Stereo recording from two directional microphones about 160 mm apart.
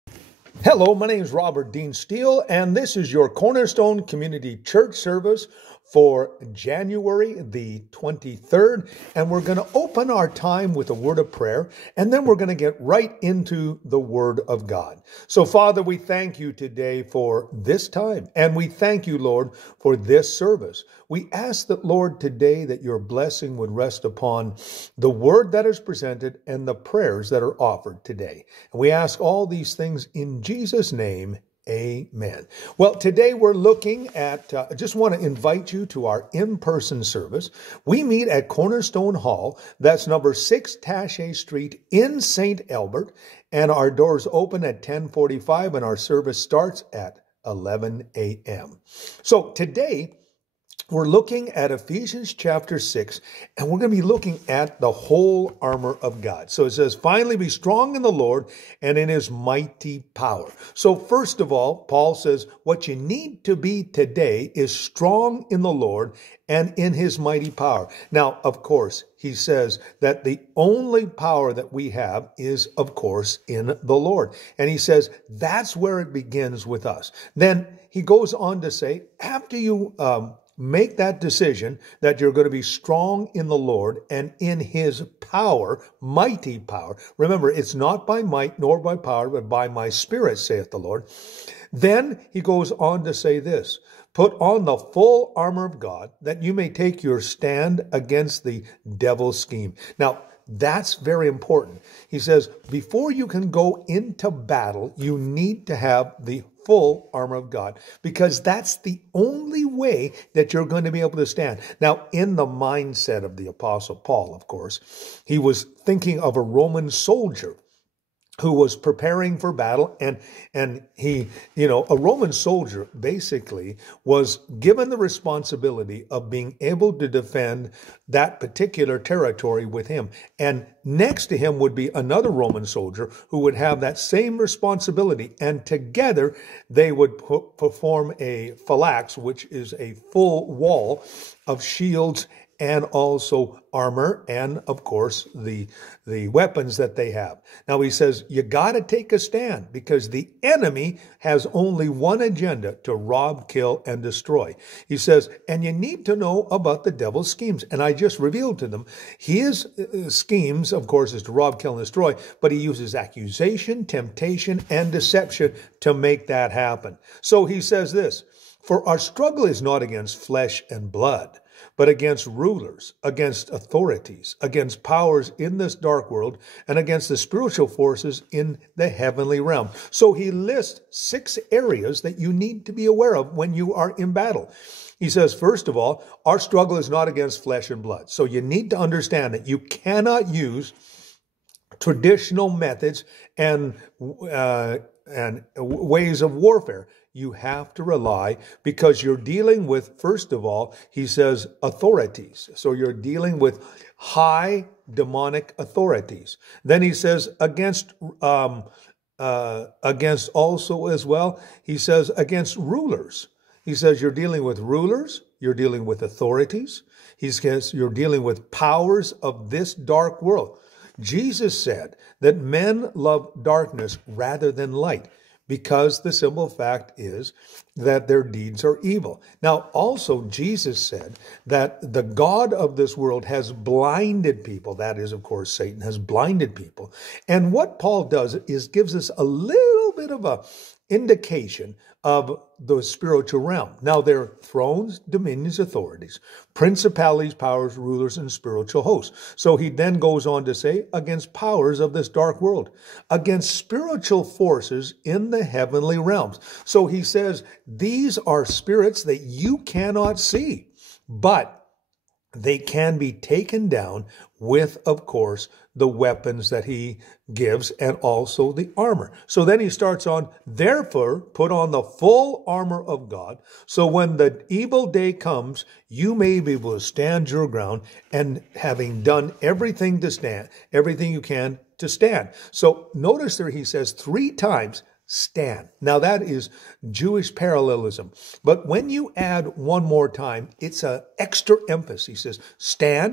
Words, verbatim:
Hello, my name is Robert Dean Steele, and this is your Cornerstone Community Church service for January the twenty-third. And we're going to open our time with a word of prayer, and then we're going to get right into the Word of God. So, Father, we thank you today for this time, and we thank you, Lord, for this service. We ask that, Lord, today that your blessing would rest upon the word that is presented and the prayers that are offered today. And we ask all these things in Jesus' name. Amen. Well, today we're looking at, uh, I just want to invite you to our in-person service. We meet at Cornerstone Hall. That's number six Taché Street in Saint Albert. And our doors open at ten forty-five and our service starts at eleven a.m. So today, we're looking at Ephesians chapter six, and we're going to be looking at the whole armor of God. So it says, finally be strong in the Lord and in his mighty power. So first of all, Paul says, what you need to be today is strong in the Lord and in his mighty power. Now, of course, he says that the only power that we have is, of course, in the Lord. And he says that's where it begins with us. Then he goes on to say, after you um, make that decision that you're going to be strong in the Lord and in his power, mighty power. Remember, it's not by might nor by power, but by my spirit, saith the Lord. Then he goes on to say this, put on the full armor of God that you may take your stand against the devil's scheme. Now, that's very important. He says, before you can go into battle, you need to have the full armor of God, because that's the only way that you're going to be able to stand. Now, in the mindset of the Apostle Paul, of course, he was thinking of a Roman soldier who was preparing for battle, and and he, you know, a Roman soldier basically was given the responsibility of being able to defend that particular territory with him. And next to him would be another Roman soldier who would have that same responsibility, and together they would perform a phalanx, which is a full wall of shields and also armor, and of course, the, the weapons that they have. Now he says, you got to take a stand, because the enemy has only one agenda: to rob, kill, and destroy. He says, and you need to know about the devil's schemes. And I just revealed to them, his schemes, of course, is to rob, kill, and destroy, but he uses accusation, temptation, and deception to make that happen. So he says this, for our struggle is not against flesh and blood, but against rulers, against authorities, against powers in this dark world, and against the spiritual forces in the heavenly realm. So he lists six areas that you need to be aware of when you are in battle. He says, first of all, our struggle is not against flesh and blood. So you need to understand that you cannot use traditional methods and, uh, and ways of warfare. You have to rely, because you're dealing with, first of all, he says, authorities. So you're dealing with high demonic authorities. Then he says, against, um, uh, against also as well, he says, against rulers. He says, you're dealing with rulers, you're dealing with authorities. He says, you're dealing with powers of this dark world. Jesus said that men love darkness rather than light, because the simple fact is that their deeds are evil. Now, also, Jesus said that the God of this world has blinded people. That is, of course, Satan has blinded people. And what Paul does is gives us a little bit of a indication of the spiritual realm. Now, there are thrones, dominions, authorities, principalities, powers, rulers, and spiritual hosts. So he then goes on to say, against powers of this dark world, against spiritual forces in the heavenly realms. So he says, these are spirits that you cannot see, but they can be taken down with, of course, the weapons that he gives and also the armor. So then he starts on, therefore, put on the full armor of God, so when the evil day comes, you may be able to stand your ground, and having done everything to stand, everything you can to stand. So notice there he says three times, stand. Now that is Jewish parallelism. But when you add one more time, it's an extra emphasis. He says, stand.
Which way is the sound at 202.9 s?
15° left (ahead or behind).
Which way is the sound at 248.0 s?
20° left (ahead or behind).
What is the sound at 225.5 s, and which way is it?
Speech, 20° left (ahead or behind).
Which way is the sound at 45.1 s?
20° left (ahead or behind).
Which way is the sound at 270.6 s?
15° left (ahead or behind).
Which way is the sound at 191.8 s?
20° left (ahead or behind).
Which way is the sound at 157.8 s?
20° left (ahead or behind).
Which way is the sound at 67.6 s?
20° left (ahead or behind).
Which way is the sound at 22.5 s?
20° left (ahead or behind).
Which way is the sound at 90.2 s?
20° left (ahead or behind).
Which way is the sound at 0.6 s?
20° left (ahead or behind).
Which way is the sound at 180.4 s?
20° left (ahead or behind).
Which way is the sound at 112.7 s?
20° left (ahead or behind).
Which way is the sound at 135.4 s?
20° left (ahead or behind).